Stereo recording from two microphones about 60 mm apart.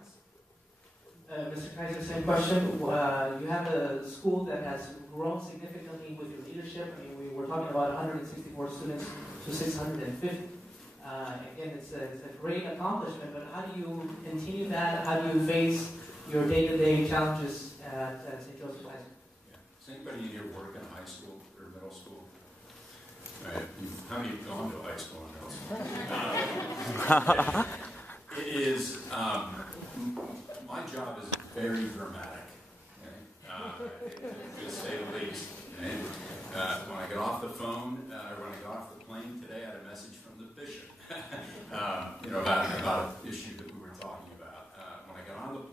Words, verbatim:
Uh, Mister Kaiser, same question. Uh, you have a school that has grown significantly with your leadership. I mean, we were talking about one hundred sixty-four students to six hundred fifty. Uh, again, it's a, it's a great accomplishment, but how do you continue that? How do you face your day-to-day challenges at, at Saint Joseph's High School? Yeah. Does anybody here work in high school or middle school? All right. How many have gone to high school and middle school? Uh, it is, um, my job is very dramatic, okay? uh, to say the least. Okay? Uh, when I got off the phone, uh, or when I got off the plane today, I had a message from the bishop, um, you know, about, about an issue that we were talking about. Uh, when I got on the plane,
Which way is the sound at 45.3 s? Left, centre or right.
Centre.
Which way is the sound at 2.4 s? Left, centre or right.
Centre.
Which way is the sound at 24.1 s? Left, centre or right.
Centre.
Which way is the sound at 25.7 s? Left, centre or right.
Left.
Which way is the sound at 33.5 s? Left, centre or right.
Centre.